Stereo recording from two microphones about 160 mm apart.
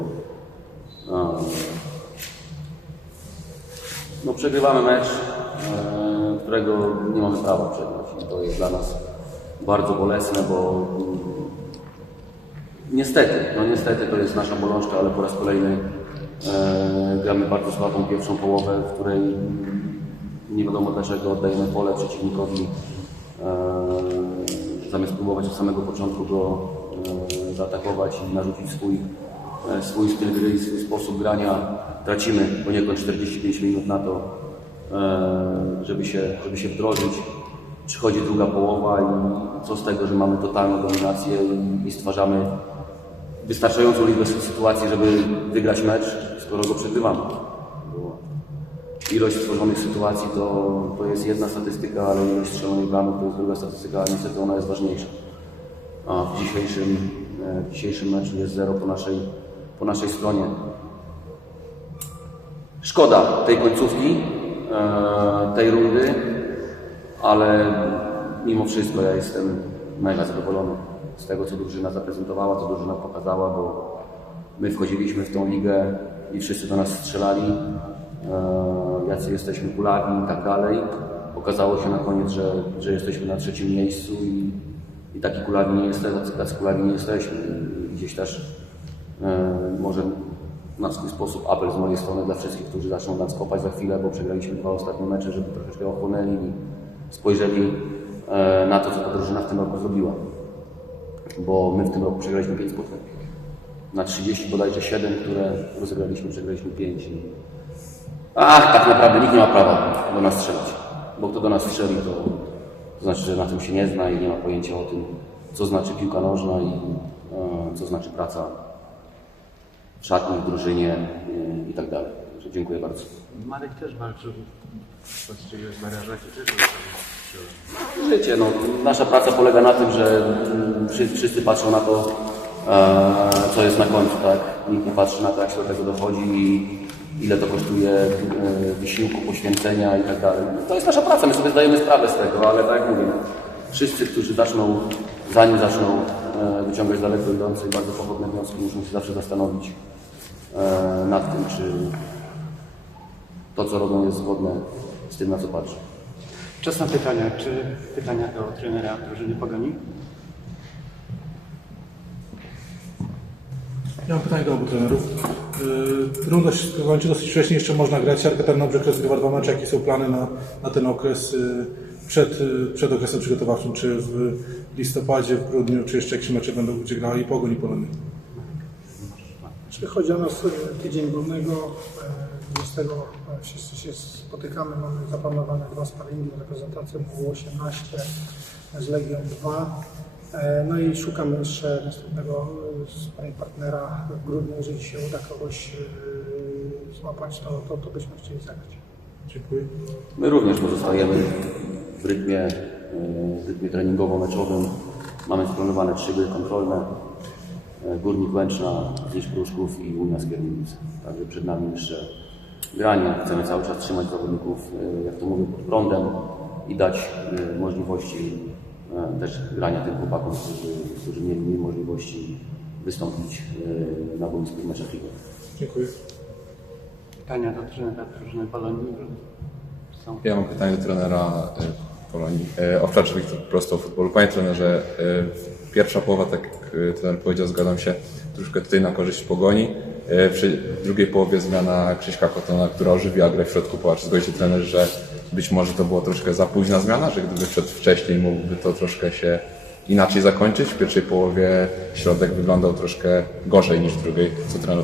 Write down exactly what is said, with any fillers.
No, przegrywamy mecz, którego nie mamy prawa przegrać. I to jest dla nas bardzo bolesne, bo niestety, no niestety to jest nasza bolączka, ale po raz kolejny e, gramy bardzo słabą pierwszą połowę, w której nie wiadomo dlaczego oddajemy pole przeciwnikowi, e, zamiast próbować od samego początku go e, zaatakować i narzucić swój, e, swój styl gry i swój sposób grania. Tracimy poniekąd czterdzieści pięć minut na to, e, żeby się, żeby się wdrożyć. Przychodzi druga połowa i co z tego, że mamy totalną dominację i stwarzamy wystarczającą liczbę sytuacji, żeby wygrać mecz, skoro go przegrywamy. Bo ilość stworzonych sytuacji to, to jest jedna statystyka, ale ilość strzelonych bramek to jest druga statystyka, a niestety ona jest ważniejsza. A w dzisiejszym, w dzisiejszym meczu jest zero po naszej, po naszej stronie. Szkoda tej końcówki, tej rundy, ale mimo wszystko ja jestem mega zadowolony z tego, co drużyna zaprezentowała, co drużyna pokazała, bo my wchodziliśmy w tą ligę i wszyscy do nas strzelali, e, jacy jesteśmy kularni i tak dalej. Okazało się na koniec, że, że jesteśmy na trzecim miejscu i, i taki kularni nie jesteśmy, tacy kularni nie jesteśmy. I gdzieś też e, może na swój sposób apel z mojej strony dla wszystkich, którzy zaczną nas kopać za chwilę, bo przegraliśmy dwa ostatnie mecze, żeby troszeczkę ochłonęli i spojrzeli e, na to, co ta drużyna w tym roku zrobiła. Bo my w tym roku przegraliśmy pięć spotkań. Na trzydzieści bodajże siedem, które rozegraliśmy, przegraliśmy pięć. I... Ach, tak naprawdę nikt nie ma prawa do nas strzelić. Bo kto do nas strzeli, to, to znaczy, że na tym się nie zna i nie ma pojęcia o tym, co znaczy piłka nożna i e, co znaczy praca w szatni, w drużynie e, i tak dalej. Także dziękuję bardzo. Marek też walczył właściwie w barażach i też życie. No, nasza praca polega na tym, że wszyscy patrzą na to, co jest na końcu, tak? Nikt nie patrzy na to, jak się do tego dochodzi i ile to kosztuje wysiłku, poświęcenia i tak dalej. To jest nasza praca, my sobie zdajemy sprawę z tego, ale tak jak mówię, wszyscy, którzy zaczną, zanim zaczną wyciągać daleko idące i bardzo pochodne wnioski, muszą się zawsze zastanowić nad tym, czy to, co robią, jest zgodne z tym, na co patrzą. Czas na pytania. Czy pytania do trenera drużyny Pogoni? Ja mam pytanie do obu trenerów. Runda się skończy dosyć wcześnie, jeszcze można grać. Siarka Tarnobrzeg rozgrywa dwa mecze. Jakie są plany na, na ten okres przed, przed okresem przygotowawczym? Czy w listopadzie, w grudniu, czy jeszcze jakieś mecze będą, gdzie grała i Pogoń, i Polonia? Jeśli chodzi o nas, tydzień wolnego, dwudziestego wszyscy się spotykamy, mamy zaplanowane dwa sparingi z reprezentacją U osiemnaście, z Legią dwa. No i szukamy jeszcze następnego sparring partnera w grudniu. Jeżeli się uda kogoś złapać, to, to, to byśmy chcieli zagrać. Dziękuję. My również pozostajemy w rytmie, w rytmie treningowo-meczowym. Mamy zaplanowane trzy gry kontrolne. Górnik Łęczna, Zniż Pruszków i Unia Skierniewic. Także przed nami jeszcze granie. Chcemy cały czas trzymać zawodników, jak to mówię, pod prądem i dać możliwości też grania tym chłopakom, którzy, którzy mieli możliwości wystąpić na boisku w meczach ligowych. Dziękuję. Pytania do trenera drużyny Polonii? Są. Ja mam pytanie do trenera Polonii. Owczaczewicz prosto o futbolu. Panie trenerze, pierwsza połowa, tak jak trener powiedział, zgadzam się, troszkę tutaj na korzyść Pogoni. Przy drugiej połowie zmiana Krzyśka Kotona, która ożywiła grę w środku pola. Czy zgodzi się trener, że być może to było troszkę za późna zmiana, że gdyby wszedł wcześniej, mógłby to troszkę się inaczej zakończyć? W pierwszej połowie środek wyglądał troszkę gorzej niż w drugiej. Co trener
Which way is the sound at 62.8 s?
15° left (ahead or behind).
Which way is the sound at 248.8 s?
20° left (ahead or behind).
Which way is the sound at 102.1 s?
15° left (ahead or behind).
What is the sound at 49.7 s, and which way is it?
A man's voice, 15° left (ahead or behind).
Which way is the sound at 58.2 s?
15° left (ahead or behind).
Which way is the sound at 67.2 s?
15° left (ahead or behind).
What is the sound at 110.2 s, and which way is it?
A man's voice, 15° left (ahead or behind).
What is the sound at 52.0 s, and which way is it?
A man's voice, 15° left (ahead or behind).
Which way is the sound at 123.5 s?
5° right (ahead or behind).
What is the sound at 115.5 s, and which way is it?
A man's voice, 15° left (ahead or behind).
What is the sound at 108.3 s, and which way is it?
A man's voice, 15° left (ahead or behind).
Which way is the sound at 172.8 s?
15° right (ahead or behind).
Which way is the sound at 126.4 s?
10° left (ahead or behind).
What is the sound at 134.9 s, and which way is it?
A man's voice, 15° left (ahead or behind).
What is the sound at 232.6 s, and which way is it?
Speech, 15° left (ahead or behind).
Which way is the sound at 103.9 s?
15° left (ahead or behind).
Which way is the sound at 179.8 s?
15° right (ahead or behind).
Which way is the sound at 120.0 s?
15° left (ahead or behind).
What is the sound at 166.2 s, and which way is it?
A man's voice, 15° right (ahead or behind).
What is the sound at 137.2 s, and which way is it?
A man's voice, 15° left (ahead or behind).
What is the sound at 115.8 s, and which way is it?
A man's voice, 15° left (ahead or behind).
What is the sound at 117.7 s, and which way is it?
A man's voice, 15° left (ahead or behind).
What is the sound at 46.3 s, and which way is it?
A man's voice, 15° left (ahead or behind).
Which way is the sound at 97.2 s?
15° left (ahead or behind).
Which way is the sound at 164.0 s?
10° right (ahead or behind).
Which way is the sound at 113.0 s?
15° left (ahead or behind).